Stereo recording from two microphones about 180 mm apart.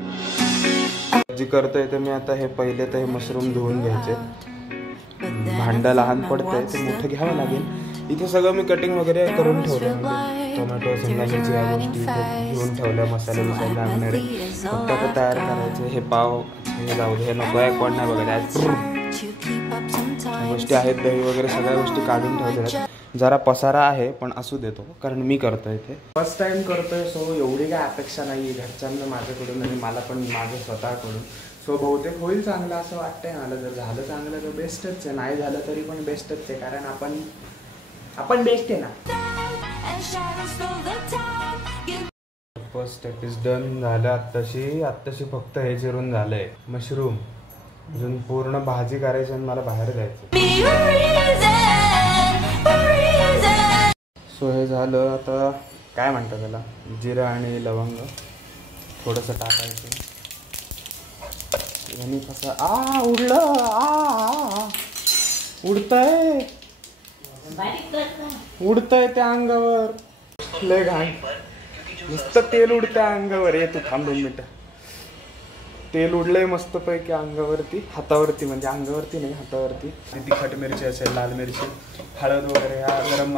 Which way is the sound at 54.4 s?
20° right (ahead or behind).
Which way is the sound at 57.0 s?
15° right (ahead or behind).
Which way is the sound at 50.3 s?
Centre (ahead or behind).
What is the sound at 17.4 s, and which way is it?
Music, centre (ahead or behind).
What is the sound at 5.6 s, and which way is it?
Music, centre (ahead or behind).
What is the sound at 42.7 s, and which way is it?
Speech, 10° left (ahead or behind).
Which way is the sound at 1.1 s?
5° left (ahead or behind).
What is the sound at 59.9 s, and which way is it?
Speech, centre (ahead or behind).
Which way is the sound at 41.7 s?
Centre (ahead or behind).